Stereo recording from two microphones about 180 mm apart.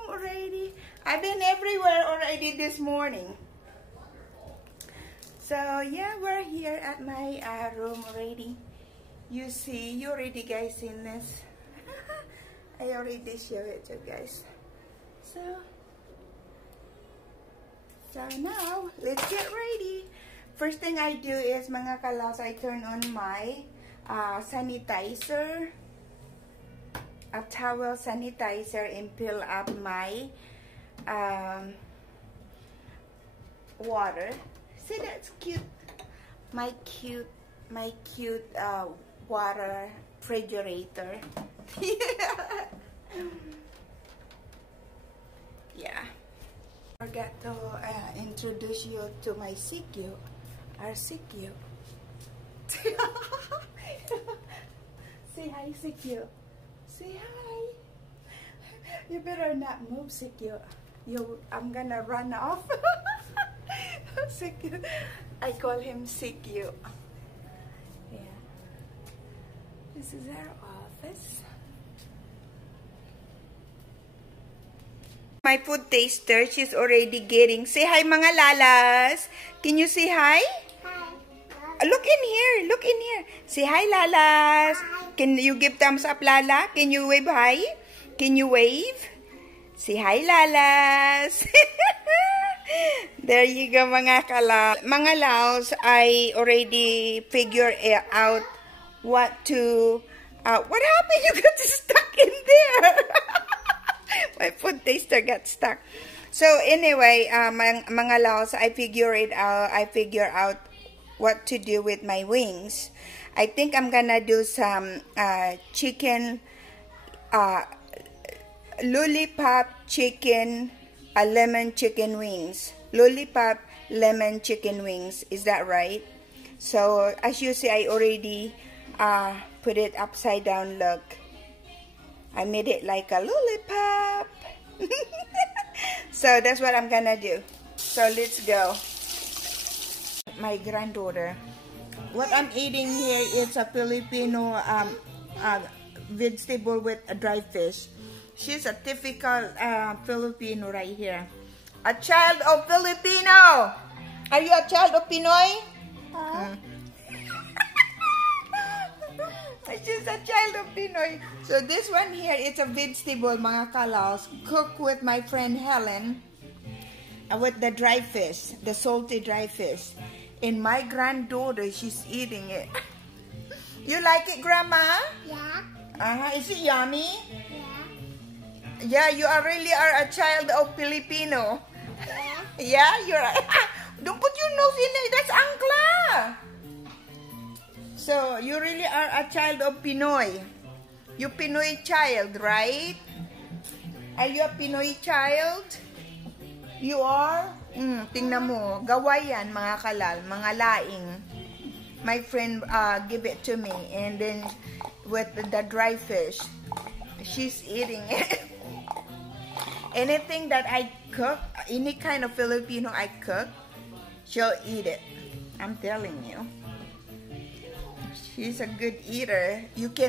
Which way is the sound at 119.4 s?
5° left (ahead or behind).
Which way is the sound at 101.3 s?
10° left (ahead or behind).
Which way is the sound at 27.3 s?
10° left (ahead or behind).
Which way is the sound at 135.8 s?
5° left (ahead or behind).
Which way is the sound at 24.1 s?
10° left (ahead or behind).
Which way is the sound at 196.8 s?
10° right (ahead or behind).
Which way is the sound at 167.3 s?
35° right (ahead or behind).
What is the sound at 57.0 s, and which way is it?
A woman's voice, 20° right (ahead or behind).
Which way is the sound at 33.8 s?
10° right (ahead or behind).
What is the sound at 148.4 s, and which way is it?
A woman's voice, 5° right (ahead or behind).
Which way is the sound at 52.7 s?
10° right (ahead or behind).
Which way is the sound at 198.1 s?
Centre (ahead or behind).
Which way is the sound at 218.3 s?
Centre (ahead or behind).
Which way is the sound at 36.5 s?
5° left (ahead or behind).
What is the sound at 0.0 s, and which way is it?
A woman's voice, 10° right (ahead or behind).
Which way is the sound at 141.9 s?
25° right (ahead or behind).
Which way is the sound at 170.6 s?
15° right (ahead or behind).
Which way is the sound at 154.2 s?
5° left (ahead or behind).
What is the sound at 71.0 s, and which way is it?
A woman's voice, 10° left (ahead or behind).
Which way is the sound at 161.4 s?
25° right (ahead or behind).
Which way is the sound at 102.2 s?
5° left (ahead or behind).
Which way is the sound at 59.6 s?
20° right (ahead or behind).